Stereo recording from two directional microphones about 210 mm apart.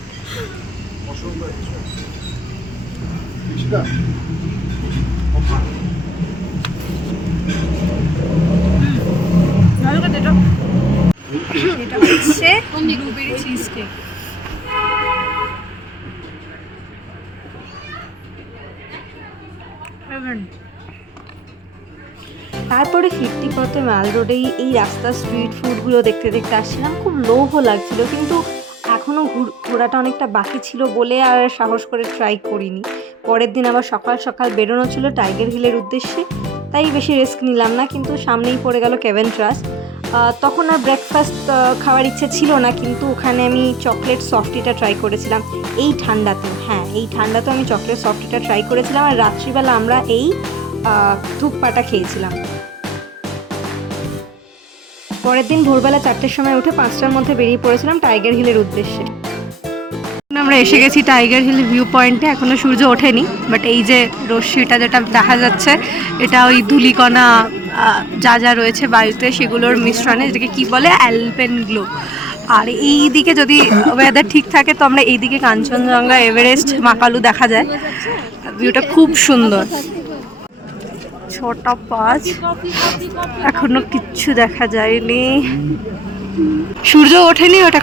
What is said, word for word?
অসম্ভব কিছুটা ভালো করে এটা এটা হচ্ছে ব্লুবেরি চিজ কেক তারপরে ফিরতি পথে মাল রোডেই এই রাস্তার স্ট্রিট ফুডগুলো দেখতে দেখতে আসছিলাম। খুব লোভও লাগছিল, কিন্তু এখনও ঘোরাটা অনেকটা বাকি ছিল বলে আর সাহস করে ট্রাই করিনি। পরের দিন আবার সকাল সকাল বেরোনো ছিল টাইগার হিলের উদ্দেশ্যে, তাই বেশি রিস্ক নিলাম না। কিন্তু সামনেই পড়ে গেল কেভেন ট্রাস্ট। তখন আর ব্রেকফাস্ট খাওয়ার ইচ্ছে ছিল না, কিন্তু ওখানে আমি চকলেট সফটিটা ট্রাই করেছিলাম এই ঠান্ডাতেও। হ্যাঁ, এই ঠান্ডাতেও আমি চকলেট সফটিটা ট্রাই করেছিলাম। আর রাত্রিবেলা আমরা এই ধূপপাটা খেয়েছিলাম। পরের দিন ভোরবেলা চারটের সময় উঠে পাঁচটার মধ্যে বেরিয়ে পড়েছিলাম টাইগার হিলের উদ্দেশ্যে। আমরা এসে গেছি টাইগার হিল ভিউ পয়েন্টে। এখনও সূর্য ওঠেনি, বাট এই যে রশ্মিটা যেটা দেখা যাচ্ছে এটা ওই ধূলিকণা যা যা রয়েছে বায়ুতে সেগুলোর মিশ্রণে, যেটাকে কী বলে অ্যালপেনগ্লো। আর এই দিকে যদি ওয়েদার ঠিক থাকে তো আমরা এই দিকে কাঞ্চনজঙ্ঘা, এভারেস্ট, মাকালু দেখা যায়। ভিউটা খুব সুন্দর। ছটা পাঁচ, এখনো কিচ্ছু দেখা যায়নি, সূর্য ওঠেনি। ওটা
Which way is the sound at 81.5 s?
5° left (ahead or behind).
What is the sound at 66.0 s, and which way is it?
Speech, 5° left (ahead or behind).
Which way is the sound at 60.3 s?
Centre (ahead or behind).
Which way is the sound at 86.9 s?
10° right (ahead or behind).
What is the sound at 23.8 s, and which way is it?
Speech, 30° right (ahead or behind).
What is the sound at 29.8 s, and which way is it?
Speech, 30° right (ahead or behind).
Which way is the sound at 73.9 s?
5° left (ahead or behind).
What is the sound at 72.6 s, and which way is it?
Speech, 5° left (ahead or behind).